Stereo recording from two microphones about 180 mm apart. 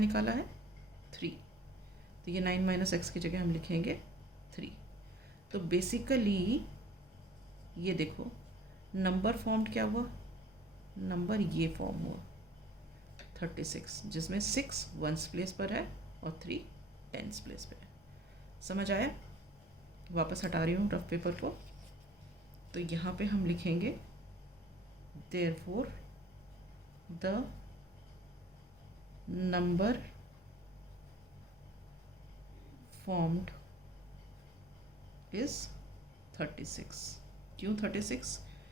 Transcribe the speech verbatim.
निकाला है थ्री, तो ये नाइन माइनस एक्स की जगह हम लिखेंगे थ्री। तो बेसिकली ये देखो नंबर फॉर्म्ड क्या हुआ, नंबर ये फॉर्म हुआ थर्टी सिक्स, जिसमें सिक्स वंस प्लेस पर है और थ्री टेंस प्लेस पर है। समझ आया? वापस हटा रही हूँ रफ पेपर को। तो यहाँ पे हम लिखेंगे therefore the number formed is thirty six. क्यों थर्टी सिक्स?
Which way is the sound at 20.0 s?
65° right (ahead or behind).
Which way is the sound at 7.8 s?
60° right (ahead or behind).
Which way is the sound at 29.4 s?
65° right (ahead or behind).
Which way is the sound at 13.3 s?
65° right (ahead or behind).